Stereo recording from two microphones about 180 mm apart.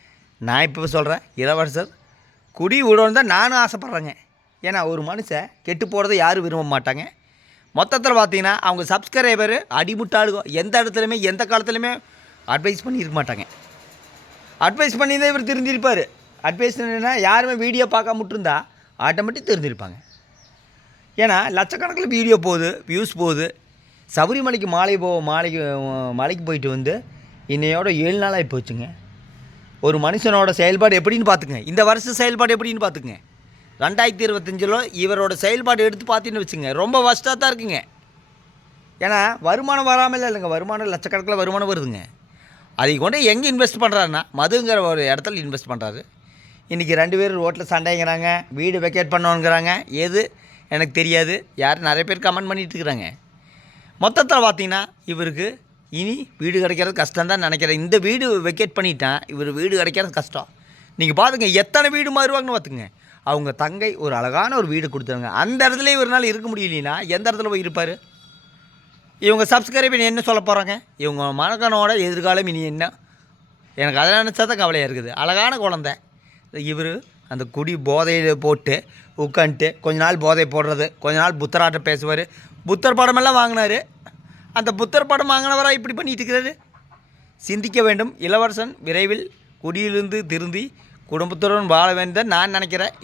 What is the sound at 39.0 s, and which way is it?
Speech, 15° right (ahead or behind).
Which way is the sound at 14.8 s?
20° right (ahead or behind).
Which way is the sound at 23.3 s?
10° right (ahead or behind).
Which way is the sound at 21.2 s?
20° right (ahead or behind).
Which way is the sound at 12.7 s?
20° right (ahead or behind).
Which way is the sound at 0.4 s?
10° right (ahead or behind).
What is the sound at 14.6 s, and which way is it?
Speech, 5° right (ahead or behind).